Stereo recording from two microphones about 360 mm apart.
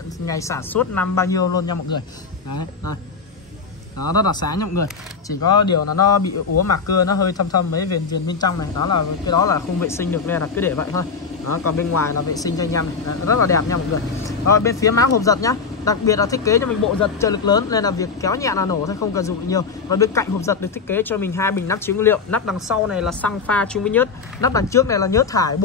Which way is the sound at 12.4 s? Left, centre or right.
Centre.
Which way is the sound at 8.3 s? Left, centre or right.
Centre.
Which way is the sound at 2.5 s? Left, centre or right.
Left.